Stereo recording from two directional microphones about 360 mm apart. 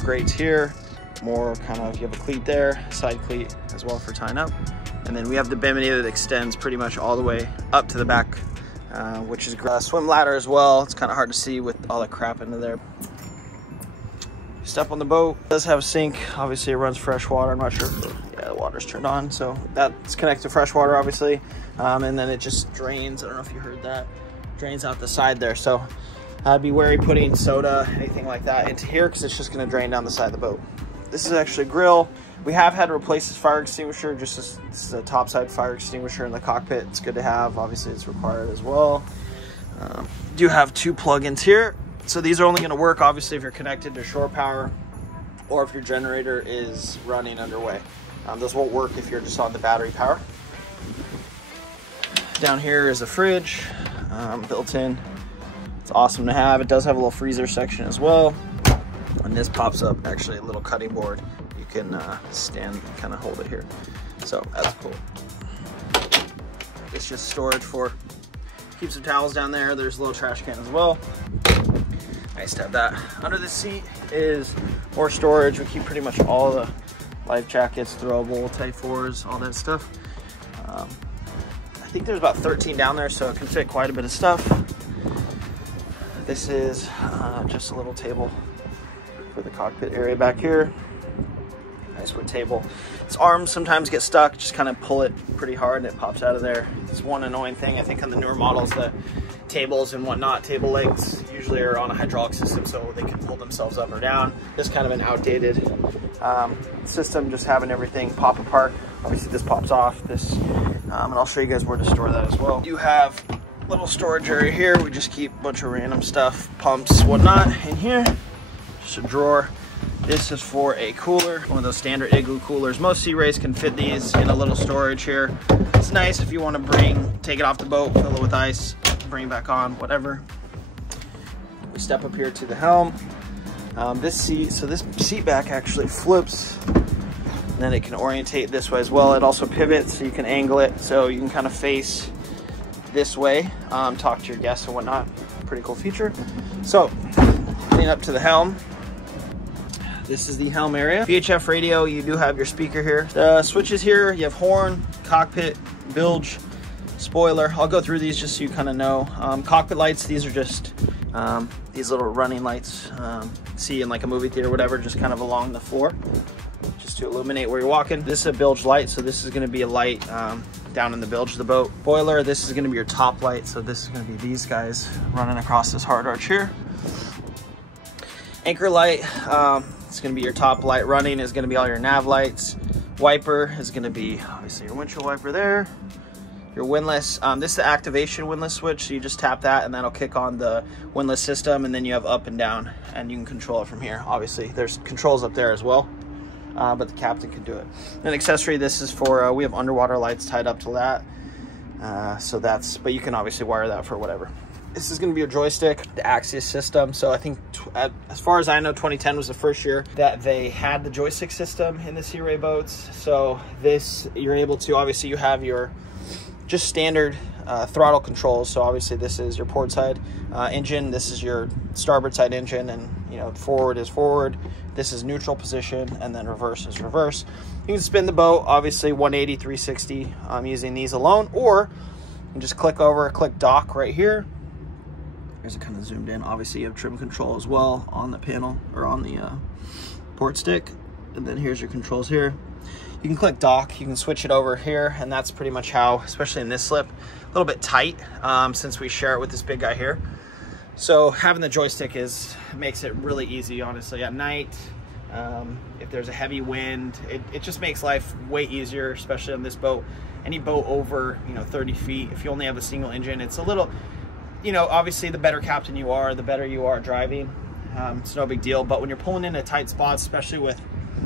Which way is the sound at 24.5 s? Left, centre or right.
Centre.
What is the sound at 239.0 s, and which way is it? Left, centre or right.
Speech, centre.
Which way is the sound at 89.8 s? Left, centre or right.
Centre.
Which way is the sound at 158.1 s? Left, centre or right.
Centre.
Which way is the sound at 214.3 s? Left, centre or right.
Centre.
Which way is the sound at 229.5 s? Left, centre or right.
Right.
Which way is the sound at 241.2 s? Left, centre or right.
Centre.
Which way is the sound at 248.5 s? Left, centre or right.
Centre.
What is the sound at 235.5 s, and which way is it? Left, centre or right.
Speech, centre.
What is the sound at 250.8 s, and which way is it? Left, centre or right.
Speech, centre.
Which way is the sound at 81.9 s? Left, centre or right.
Centre.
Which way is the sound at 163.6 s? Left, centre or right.
Centre.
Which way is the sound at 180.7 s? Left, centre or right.
Centre.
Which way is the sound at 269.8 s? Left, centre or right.
Left.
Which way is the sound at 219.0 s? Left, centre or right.
Centre.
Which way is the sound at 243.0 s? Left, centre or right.
Centre.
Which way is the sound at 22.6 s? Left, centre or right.
Centre.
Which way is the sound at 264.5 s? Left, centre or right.
Centre.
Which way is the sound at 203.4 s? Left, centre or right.
Centre.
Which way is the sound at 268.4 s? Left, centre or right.
Centre.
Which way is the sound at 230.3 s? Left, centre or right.
Centre.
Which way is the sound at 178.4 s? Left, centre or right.
Centre.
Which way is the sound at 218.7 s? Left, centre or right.
Centre.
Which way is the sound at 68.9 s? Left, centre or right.
Centre.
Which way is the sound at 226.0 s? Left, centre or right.
Centre.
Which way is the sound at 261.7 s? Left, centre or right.
Centre.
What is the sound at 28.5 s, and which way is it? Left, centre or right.
Speech, centre.